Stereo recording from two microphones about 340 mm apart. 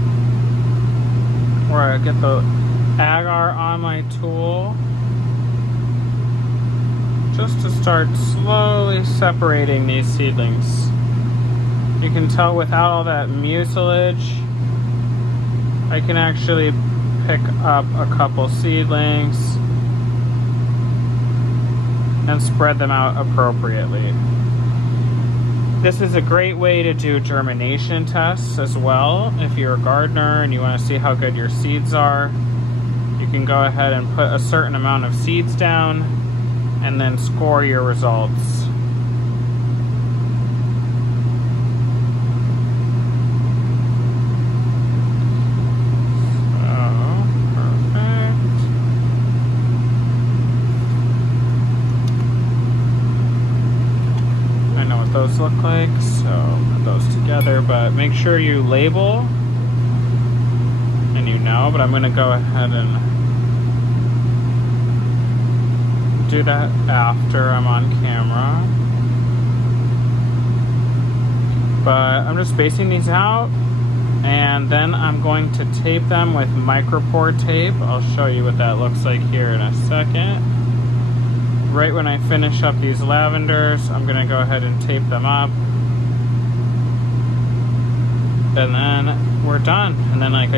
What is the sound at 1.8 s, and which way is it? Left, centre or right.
Speech, centre.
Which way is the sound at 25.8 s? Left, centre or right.
Left.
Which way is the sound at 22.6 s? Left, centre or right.
Centre.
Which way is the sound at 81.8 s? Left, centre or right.
Centre.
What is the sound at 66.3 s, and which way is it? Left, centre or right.
Speech, centre.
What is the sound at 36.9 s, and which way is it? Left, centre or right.
Speech, centre.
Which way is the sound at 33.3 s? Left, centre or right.
Centre.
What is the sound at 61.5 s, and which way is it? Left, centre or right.
Speech, centre.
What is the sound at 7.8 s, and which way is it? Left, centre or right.
Speech, centre.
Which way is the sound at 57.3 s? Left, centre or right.
Centre.